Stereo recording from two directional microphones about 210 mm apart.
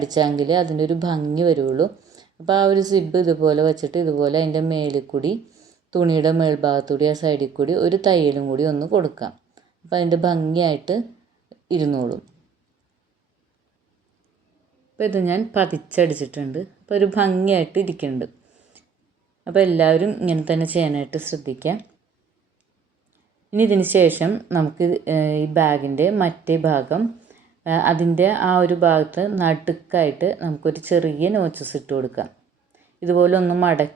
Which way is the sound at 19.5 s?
10° right (ahead or behind).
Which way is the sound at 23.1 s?
10° right (ahead or behind).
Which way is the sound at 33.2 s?
10° right (ahead or behind).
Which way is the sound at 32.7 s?
10° right (ahead or behind).